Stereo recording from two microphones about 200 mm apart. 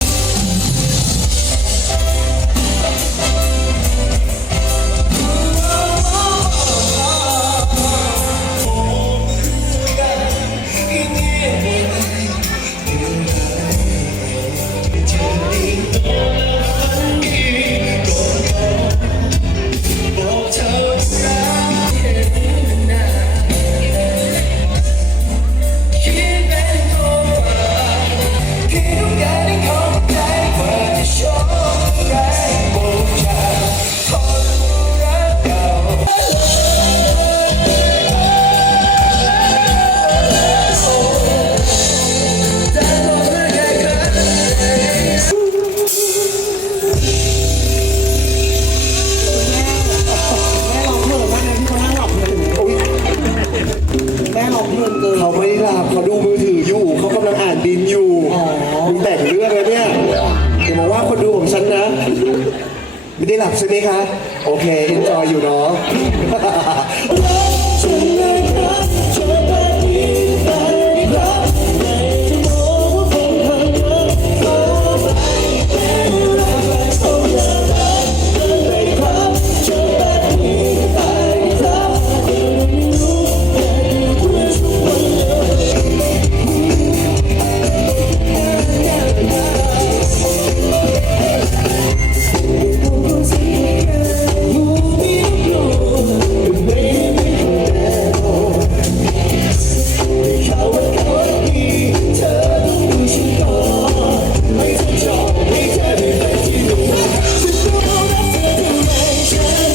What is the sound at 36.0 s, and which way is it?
Music, 30° left (ahead or behind).